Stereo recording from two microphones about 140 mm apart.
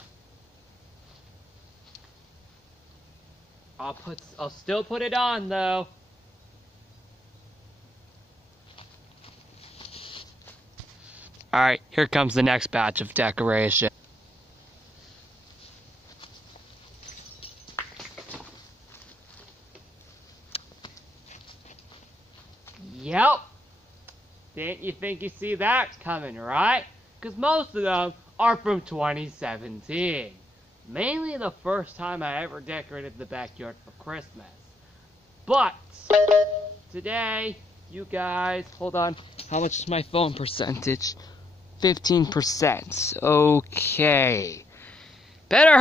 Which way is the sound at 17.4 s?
45° left (ahead or behind).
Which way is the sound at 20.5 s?
45° left (ahead or behind).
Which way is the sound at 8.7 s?
40° left (ahead or behind).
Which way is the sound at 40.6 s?
20° left (ahead or behind).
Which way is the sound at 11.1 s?
5° right (ahead or behind).